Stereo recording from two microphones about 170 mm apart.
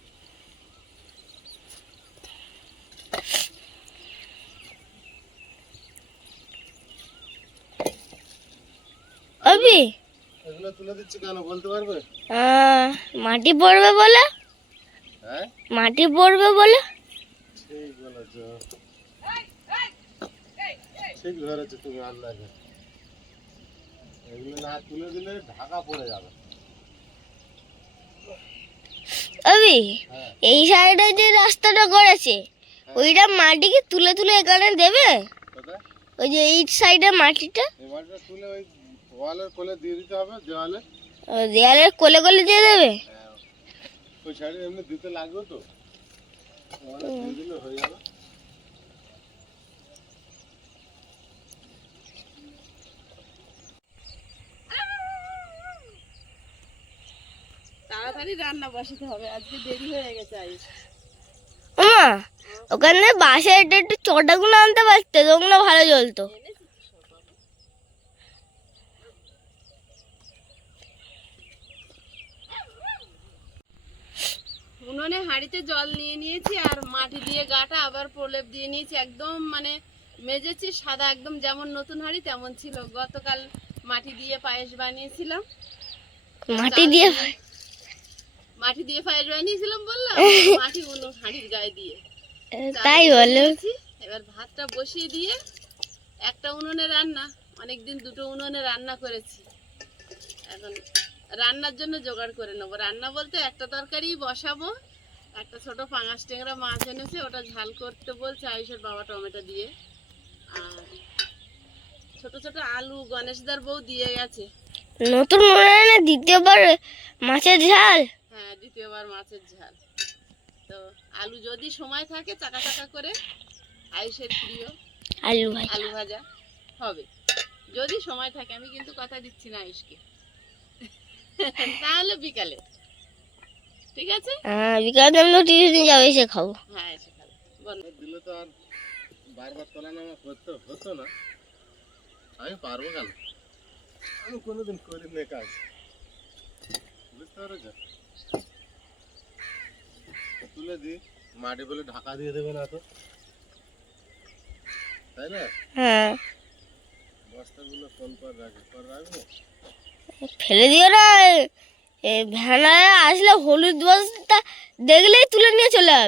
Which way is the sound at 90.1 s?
5° left (ahead or behind).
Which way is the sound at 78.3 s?
30° left (ahead or behind).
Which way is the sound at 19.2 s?
50° right (ahead or behind).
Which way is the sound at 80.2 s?
35° left (ahead or behind).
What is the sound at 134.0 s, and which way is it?
A woman's voice, 10° left (ahead or behind).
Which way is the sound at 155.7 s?
Centre (ahead or behind).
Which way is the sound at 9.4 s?
5° right (ahead or behind).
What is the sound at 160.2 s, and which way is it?
A woman's voice, centre (ahead or behind).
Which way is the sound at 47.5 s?
Centre (ahead or behind).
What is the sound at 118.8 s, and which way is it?
A woman's voice, centre (ahead or behind).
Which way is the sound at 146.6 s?
5° left (ahead or behind).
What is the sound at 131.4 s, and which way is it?
A woman's voice, centre (ahead or behind).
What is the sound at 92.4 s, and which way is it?
A woman's voice, centre (ahead or behind).